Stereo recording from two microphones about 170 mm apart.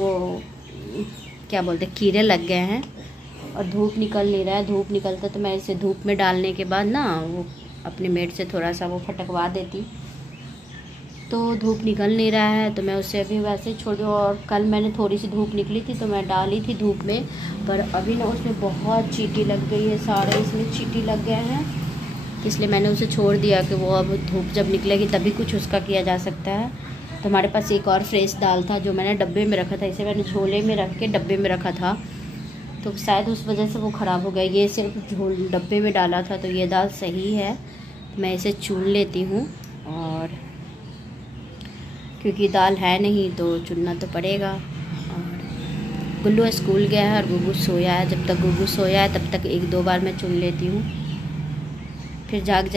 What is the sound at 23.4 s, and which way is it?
A woman's voice, 5° left (ahead or behind).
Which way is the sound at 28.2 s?
40° left (ahead or behind).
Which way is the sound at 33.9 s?
Centre (ahead or behind).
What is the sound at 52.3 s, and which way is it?
Speech, centre (ahead or behind).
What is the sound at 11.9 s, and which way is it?
A woman's voice, 5° right (ahead or behind).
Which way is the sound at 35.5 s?
15° left (ahead or behind).